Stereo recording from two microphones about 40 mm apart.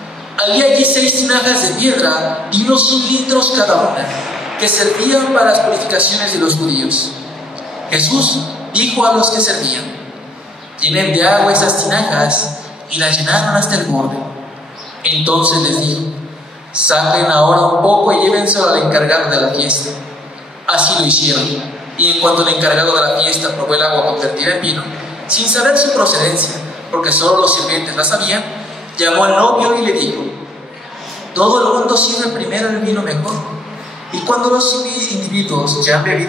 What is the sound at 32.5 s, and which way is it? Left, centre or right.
A man's voice, right.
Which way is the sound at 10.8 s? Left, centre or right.
Right.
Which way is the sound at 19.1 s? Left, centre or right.
Right.